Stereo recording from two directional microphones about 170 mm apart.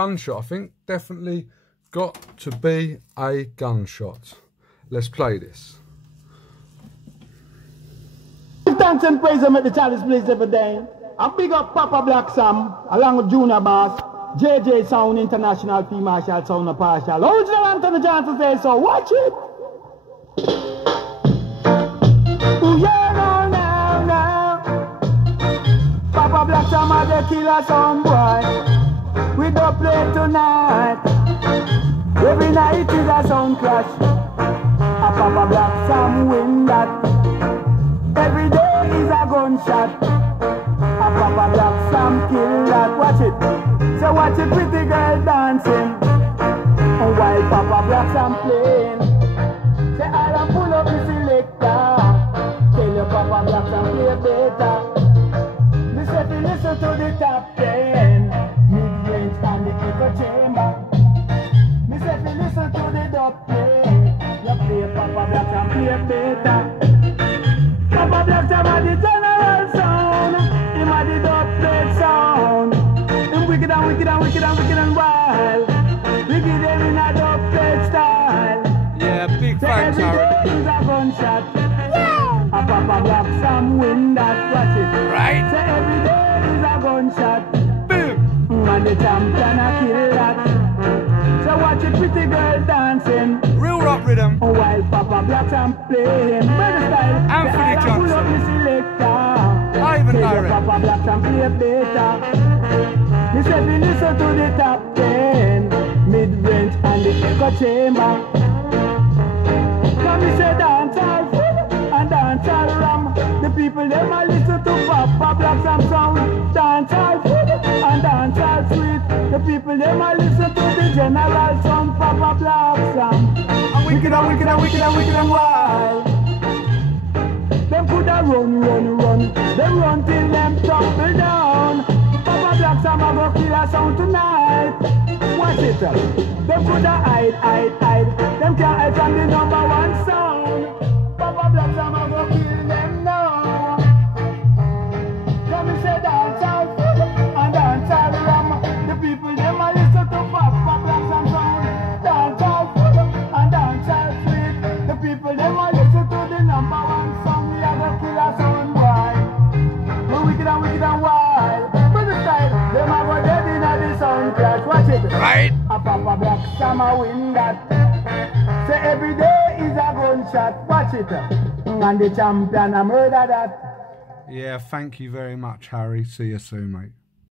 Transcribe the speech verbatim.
Gunshot, I think definitely got to be a gunshot. Let's play this. Thanks and praise them at the chalice place every day. I big up Papa Black Sam along with Junior Bass, J J Sound International, P Marshall Sound of Partial. Original Anthony Johnson says so. Watch it. Ooh, yeah, no, no, no. Papa Black Sam had the killer sound boy. We don't play tonight. Every night is a sound clash. A Papa Black Sam win that. Every day is a gunshot. A Papa Black Sam kill that. Watch it. So watch a pretty girl dancing while Papa Black Sam playing. Say I'll pull up the selector. Tell your Papa Black Sam play better. Me say to listen to the top ten. Mid-range and the echo chamber. Me say to listen to the dub play. You play Papa Black Sam play better. Papa Black Sam had the general sound. Him had the dub plate sound. Him wicked and wicked and wicked and wicked and wild. We give them in a dub plate style. Yeah, big fan, Charlie. Every day is a gunshot. Yeah. A Papa Black Sam win that. Watch it. Right. So every day is a gunshot. Boom. And the champion a kill that. So watch a pretty girl dancing. Real rock rhythm. While Papa Black Sam playing. Anthony Johnson. Ivan Direct. Papa Black Sam play better. Me say we listen to the top ten. Mid-range and the echo chamber. Come me say dance all food and dance all ram. The people them a listen to Papa Black Sam sound. Dance all food and dance all sweet. The people them a listen to the general sound. Papa Black Sam. Wicked and wicked and wicked and wicked and wild. Them could a run, run, run. Them run till them topple down. Papa Black Sam a go kill a sound tonight. Watch it. Them could a hide, hide, hide. Them can't hide from the number one sound. Papa Black Sam a go kill them now. Come and say dance out and dance all ram. The people them a listen to Papa Black Sam sound. Dance out and dance all sweet. The people them a listen to the number one sound. We a go kill a sound boy. We wicked and wicked and wild. But the style them a go dead in a the sound clash. Watch it. Right. A Papa Black Sam a win that. Say every day is a gunshot. Watch it. And the champion a murder that. Yeah, thank you very much, Harry. See you soon, mate.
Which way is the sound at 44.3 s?
10° right (ahead or behind).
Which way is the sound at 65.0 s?
45° right (ahead or behind).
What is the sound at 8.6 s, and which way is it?
Speech, 35° right (ahead or behind).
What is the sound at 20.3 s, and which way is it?
Music, 35° right (ahead or behind).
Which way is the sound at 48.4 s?
35° right (ahead or behind).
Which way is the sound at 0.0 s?
5° left (ahead or behind).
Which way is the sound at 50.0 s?
35° right (ahead or behind).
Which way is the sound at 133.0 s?
40° right (ahead or behind).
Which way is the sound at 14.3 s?
45° right (ahead or behind).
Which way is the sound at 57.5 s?
50° right (ahead or behind).